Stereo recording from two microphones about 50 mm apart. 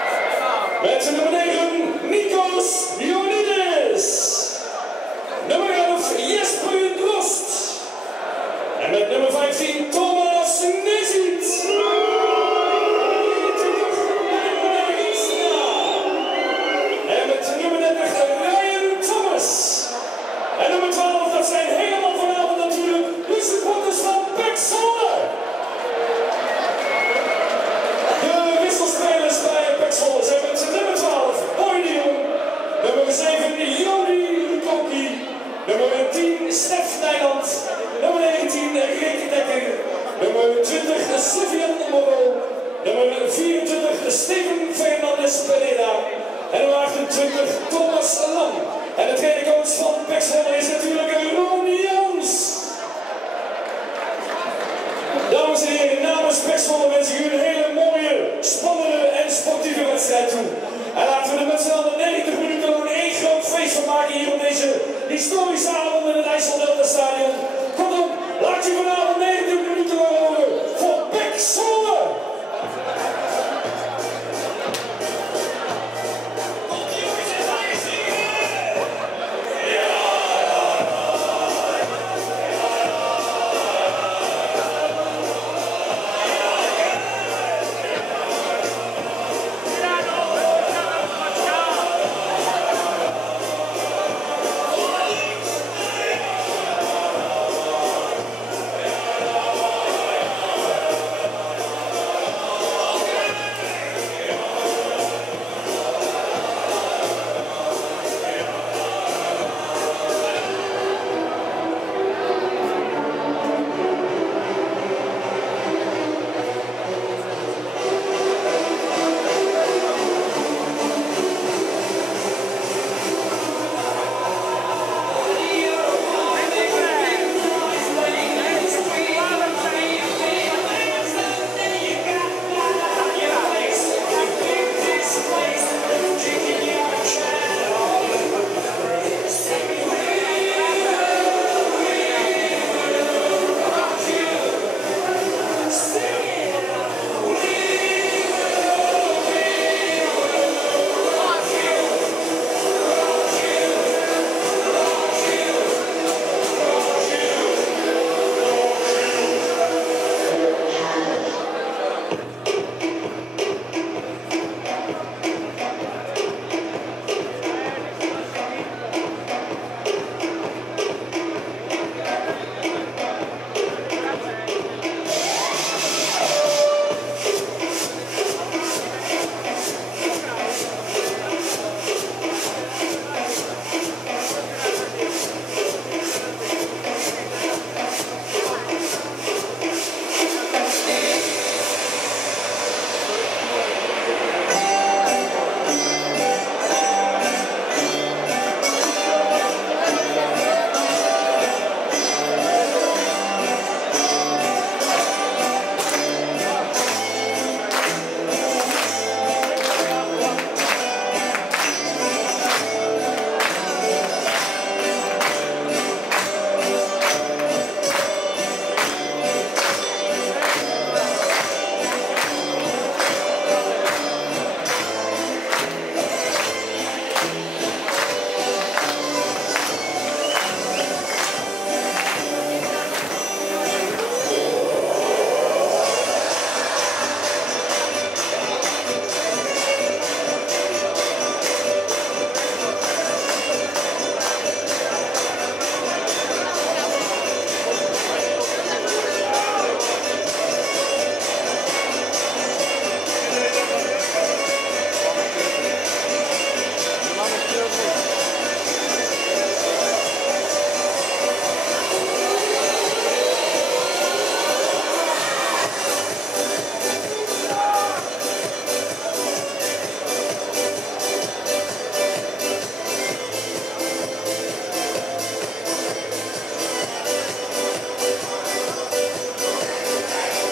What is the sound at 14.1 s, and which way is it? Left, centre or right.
Crowd, right.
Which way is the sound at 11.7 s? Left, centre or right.
Right.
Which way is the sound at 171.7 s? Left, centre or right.
Centre.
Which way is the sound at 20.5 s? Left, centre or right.
Right.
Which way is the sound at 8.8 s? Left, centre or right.
Centre.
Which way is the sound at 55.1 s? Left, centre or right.
Centre.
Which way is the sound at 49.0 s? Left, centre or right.
Centre.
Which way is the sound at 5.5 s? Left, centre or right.
Centre.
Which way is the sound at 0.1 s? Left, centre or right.
Centre.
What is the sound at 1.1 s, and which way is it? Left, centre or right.
A man's voice, centre.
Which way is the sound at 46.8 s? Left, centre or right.
Centre.